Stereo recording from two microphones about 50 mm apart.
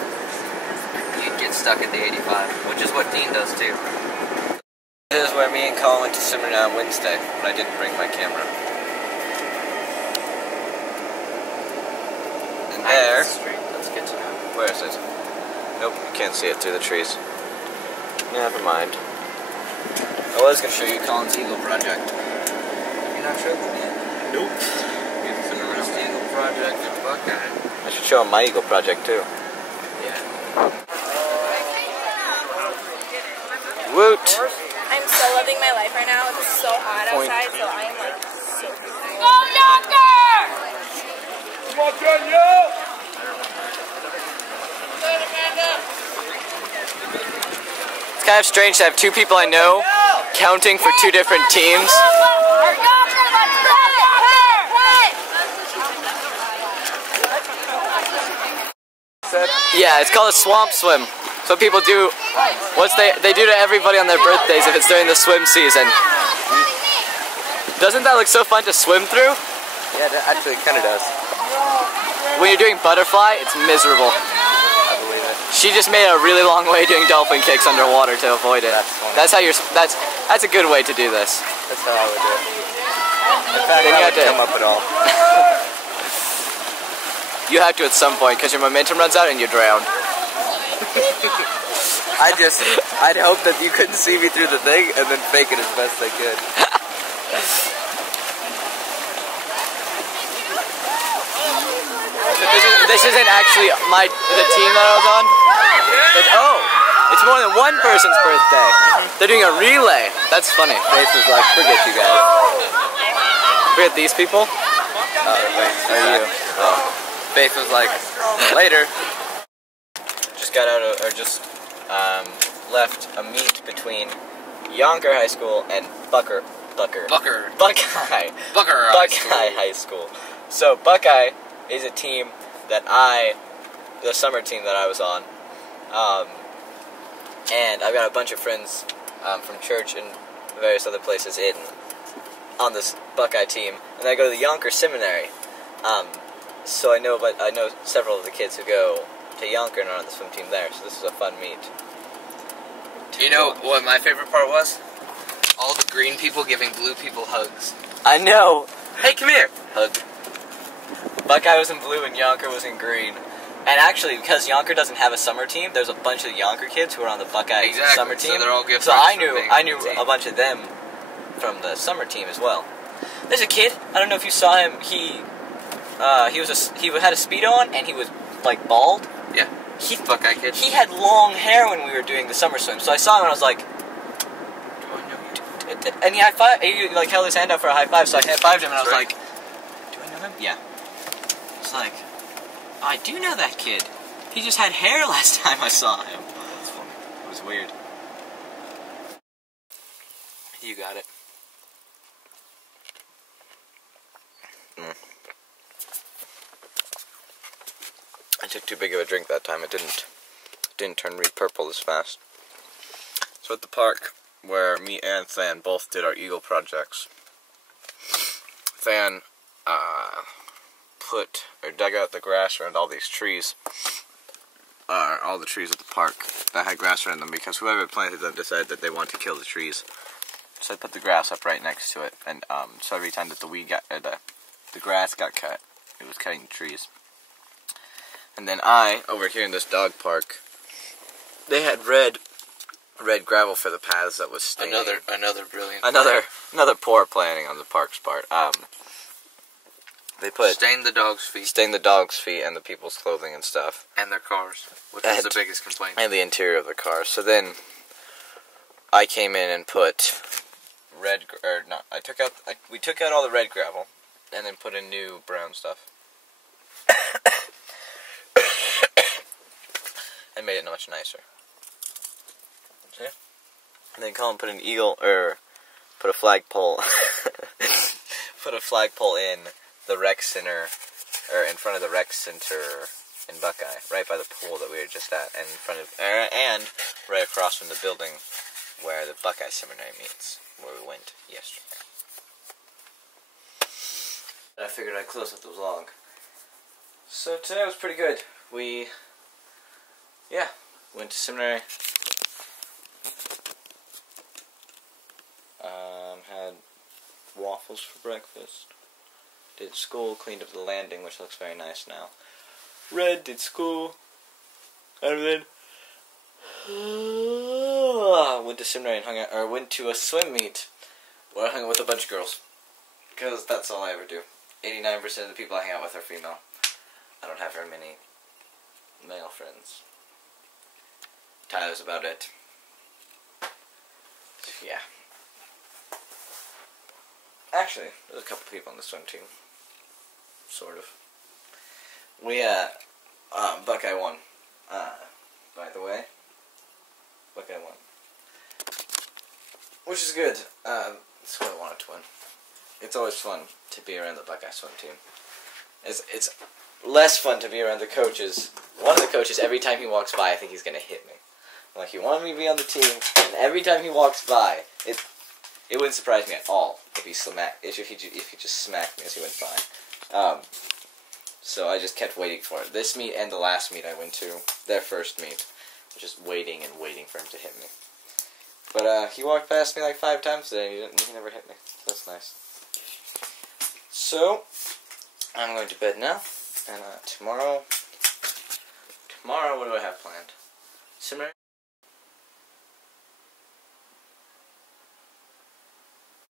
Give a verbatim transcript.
you'd get stuck at the eighty-five, which is what Dean does too. This is where me and Colin went to swimming on Wednesday, but I didn't bring my camera. And there, that's good to know. Where is it? Nope, you can't see it through the trees. Never mind. I was going to show you Colin's Eagle project. You're not showing them yet? Nope. It's an arrest Eagle project in Buckeye. I should show him my Eagle project too. Yeah. Woot! I'm so loving my life right now. It's so hot outside, so I am like so excited. Go Doctor! Come on, Danielle! It's kind of strange to have two people I know counting for two different teams. Yeah, it's called a swamp swim. So people do, what's they they do to everybody on their birthdays if it's during the swim season. Doesn't that look so fun to swim through? Yeah, it actually kind of does. When you're doing butterfly, it's miserable. I believe it. She just made a really long way doing dolphin kicks underwater to avoid it. That's, that's how you're. That's that's a good way to do this. That's how I would do it. In fact, then you have to come up at all. You have to at some point because your momentum runs out and you drown. I just, I'd hope that you couldn't see me through the thing and then fake it as best I could. So this, is, this isn't actually my the team that I was on. But, oh, it's more than one person's birthday. They're doing a relay. That's funny. Grace was like, forget you guys. Forget these people? Oh, thanks. Are you? Oh. Faith was like, later. Just got out of, or just um, left a meet between Yonker High School and Bucker, Bucker, Bucker, Buckeye, Bucker Buckeye High School. So Buckeye is a team that I, the summer team that I was on, um, and I've got a bunch of friends um, from church and various other places in on this Buckeye team, and I go to the Yonker Seminary. Um, So I know, but I know several of the kids who go to Yonker and are on the swim team there. So this is a fun meet. You know what my favorite part was? All the green people giving blue people hugs. I know. Hey, come here. Hug. Buckeye was in blue and Yonker was in green. And actually, because Yonker doesn't have a summer team, there's a bunch of Yonker kids who are on the Buckeye exactly. summer team. So they're all good. So I knew, I knew a bunch of them from the summer team as well. There's a kid. I don't know if you saw him. He. Uh, he was a, he had a Speedo on, and he was, like, bald. Yeah. He, Buckeye kid. He had long hair when we were doing the summer swim, so I saw him and I was like, do I know you? And he high five, he, like, held his hand out for a high five, so I high fived him, and I was like, do I know him? Yeah. It's like, I do know that kid. He just had hair last time I saw him. It was weird. You got it. Mm. I took too big of a drink that time. It didn't it didn't turn Reed purple as fast. So at the park where me and Than both did our eagle projects, Than uh, put or dug out the grass around all these trees, uh, all the trees at the park that had grass around them, because whoever planted them decided that they wanted to kill the trees. So I put the grass up right next to it, and um, so every time that the weed got, uh, the the grass got cut, it was cutting the trees. And then I, over here in this dog park, they had red, red gravel for the paths that was staining. Another, another brilliant. Another, plan. another poor planning on the park's part. Um, they put stained the dogs' feet, stained the dogs' feet, and the people's clothing and stuff, and their cars, which and, was the biggest complaint, and the interior of the cars. So then I came in and put red, or not, I took out, I, we took out all the red gravel, and then put in new brown stuff. And made it much nicer. See? And then Colin put an eagle, or put a flagpole, put a flagpole in the rec center, or in front of the rec center in Buckeye, right by the pool that we were just at, and in front of, er, and right across from the building where the Buckeye Seminary meets, where we went yesterday. I figured I'd close up the vlog. So today was pretty good. We, yeah, went to seminary. Um, had waffles for breakfast. Did school, cleaned up the landing, which looks very nice now. Read, did school, and then uh, went to seminary and hung out, or went to a swim meet where I hung out with a bunch of girls. Because that's all I ever do. eighty-nine percent of the people I hang out with are female. I don't have very many male friends. Tyler's about it. So, yeah. Actually, there's a couple people on the swim team. Sort of. We, uh, uh, Buckeye won. Uh, by the way. Buckeye won. Which is good. Uh, that's what I wanted to win. It's always fun to be around the Buckeye swim team. It's, it's less fun to be around the coaches. One of the coaches, every time he walks by, I think he's going to hit me. Like, he wanted me to be on the team, and every time he walks by, it it wouldn't surprise me at all if he smack if he if he just smacked me as he went by. Um, so I just kept waiting for it. This meet and the last meet I went to, their first meet, just waiting and waiting for him to hit me. But uh, he walked past me like five times today, and he, didn't, he never hit me. So that's nice. So I'm going to bed now, and uh, tomorrow. Tomorrow, what do I have planned? Seminary.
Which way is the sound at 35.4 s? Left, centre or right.
Right.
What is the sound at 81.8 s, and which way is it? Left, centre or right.
Speech, left.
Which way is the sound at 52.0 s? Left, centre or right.
Right.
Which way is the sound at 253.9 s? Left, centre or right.
Left.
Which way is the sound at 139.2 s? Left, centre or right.
Left.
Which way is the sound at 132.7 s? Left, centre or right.
Centre.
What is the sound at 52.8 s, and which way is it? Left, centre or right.
Run, right.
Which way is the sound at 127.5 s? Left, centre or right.
Centre.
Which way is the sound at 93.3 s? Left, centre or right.
Left.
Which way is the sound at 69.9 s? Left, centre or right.
Left.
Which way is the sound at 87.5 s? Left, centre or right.
Centre.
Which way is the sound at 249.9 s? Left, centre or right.
Centre.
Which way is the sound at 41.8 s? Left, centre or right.
Right.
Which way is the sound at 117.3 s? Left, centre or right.
Left.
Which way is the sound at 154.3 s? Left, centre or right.
Centre.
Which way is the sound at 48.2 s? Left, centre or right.
Centre.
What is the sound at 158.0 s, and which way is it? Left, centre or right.
Speech, left.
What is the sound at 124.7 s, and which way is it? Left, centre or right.
Speech, centre.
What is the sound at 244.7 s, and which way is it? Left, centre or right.
Speech, left.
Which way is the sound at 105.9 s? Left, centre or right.
Left.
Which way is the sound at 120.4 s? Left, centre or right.
Centre.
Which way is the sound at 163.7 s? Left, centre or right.
Centre.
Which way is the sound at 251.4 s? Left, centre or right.
Centre.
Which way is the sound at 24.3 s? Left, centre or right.
Centre.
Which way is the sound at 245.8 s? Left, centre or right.
Centre.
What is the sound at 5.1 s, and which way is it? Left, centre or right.
Speech, centre.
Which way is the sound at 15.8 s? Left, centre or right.
Centre.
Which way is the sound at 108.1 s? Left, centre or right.
Centre.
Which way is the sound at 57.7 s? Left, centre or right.
Right.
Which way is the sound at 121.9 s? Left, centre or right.
Left.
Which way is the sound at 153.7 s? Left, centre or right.
Right.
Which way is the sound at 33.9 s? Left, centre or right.
Centre.